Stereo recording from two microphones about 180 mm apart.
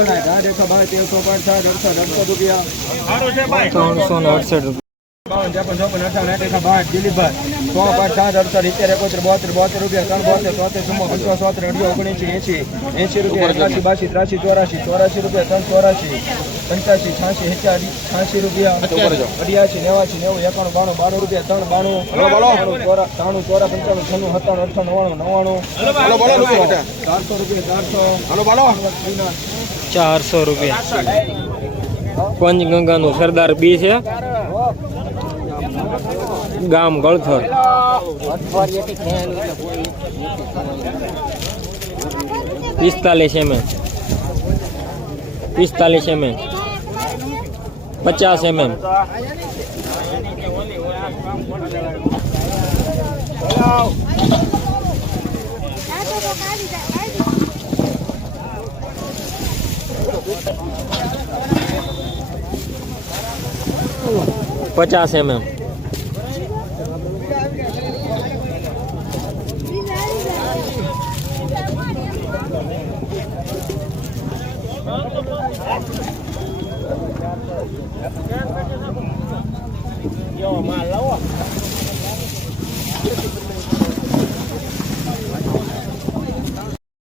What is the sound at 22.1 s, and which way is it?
Speech, 55° right (ahead or behind).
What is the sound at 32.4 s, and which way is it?
Speech, 35° right (ahead or behind).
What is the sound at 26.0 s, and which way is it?
Speech, 55° right (ahead or behind).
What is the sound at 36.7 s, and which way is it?
Speech, 35° right (ahead or behind).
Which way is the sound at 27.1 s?
70° right (ahead or behind).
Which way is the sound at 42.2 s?
30° right (ahead or behind).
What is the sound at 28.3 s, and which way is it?
Speech, 50° right (ahead or behind).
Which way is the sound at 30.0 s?
5° left (ahead or behind).